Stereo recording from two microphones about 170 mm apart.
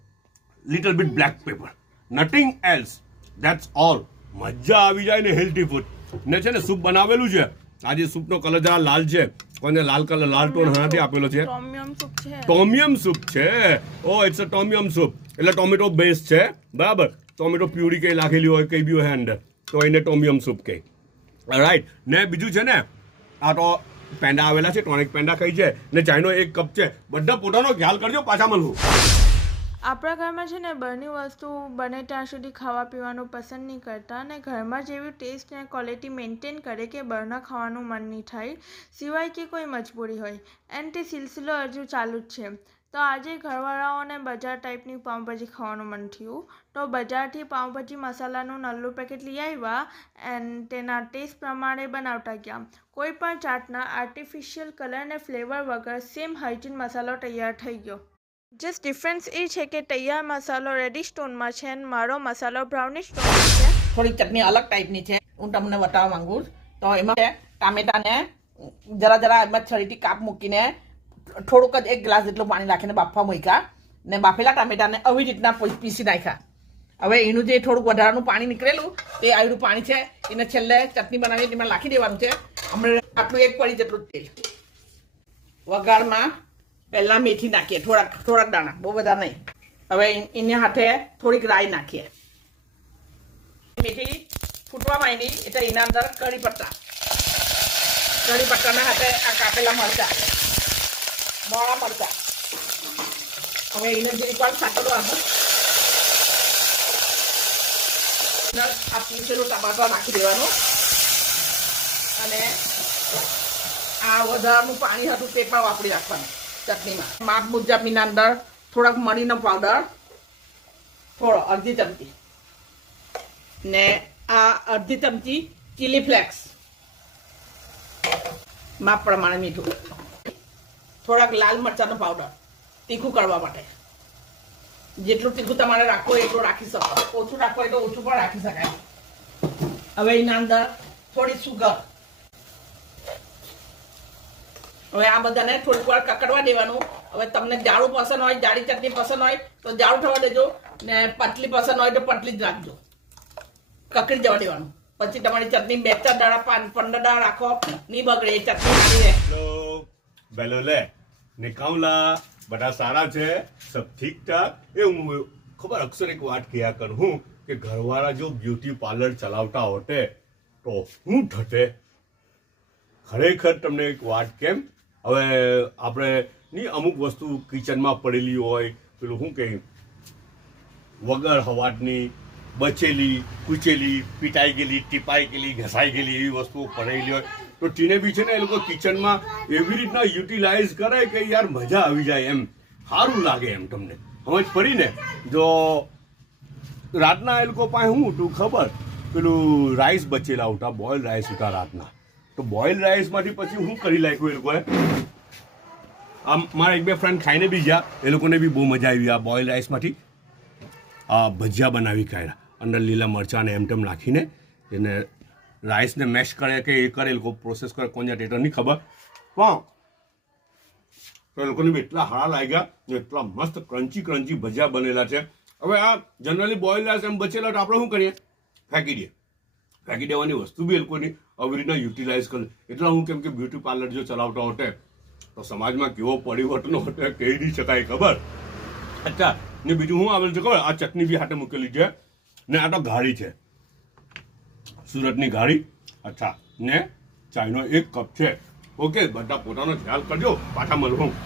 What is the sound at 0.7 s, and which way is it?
A man's voice, 15° right (ahead or behind).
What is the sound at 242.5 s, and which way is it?
Speech, 60° right (ahead or behind).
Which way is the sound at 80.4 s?
65° right (ahead or behind).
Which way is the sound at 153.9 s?
30° right (ahead or behind).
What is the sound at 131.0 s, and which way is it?
Speech, 35° right (ahead or behind).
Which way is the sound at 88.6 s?
10° right (ahead or behind).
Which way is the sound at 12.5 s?
75° right (ahead or behind).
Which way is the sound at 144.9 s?
40° right (ahead or behind).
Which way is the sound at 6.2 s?
60° right (ahead or behind).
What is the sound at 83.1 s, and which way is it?
Speech, 90° right.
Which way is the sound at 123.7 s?
40° right (ahead or behind).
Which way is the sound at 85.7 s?
55° right (ahead or behind).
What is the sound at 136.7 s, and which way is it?
Speech, 35° right (ahead or behind).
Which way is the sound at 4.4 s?
60° right (ahead or behind).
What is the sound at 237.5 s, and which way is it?
Speech, 20° right (ahead or behind).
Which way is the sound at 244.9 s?
55° right (ahead or behind).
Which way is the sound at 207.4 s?
80° right.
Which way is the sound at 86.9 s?
40° right (ahead or behind).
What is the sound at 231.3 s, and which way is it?
Speech, 25° right (ahead or behind).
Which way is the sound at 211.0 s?
90° right.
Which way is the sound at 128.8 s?
30° right (ahead or behind).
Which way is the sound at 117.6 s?
10° right (ahead or behind).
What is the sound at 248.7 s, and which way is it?
Speech, 25° right (ahead or behind).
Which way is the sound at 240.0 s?
25° right (ahead or behind).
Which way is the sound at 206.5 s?
30° right (ahead or behind).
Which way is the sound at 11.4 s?
Centre (ahead or behind).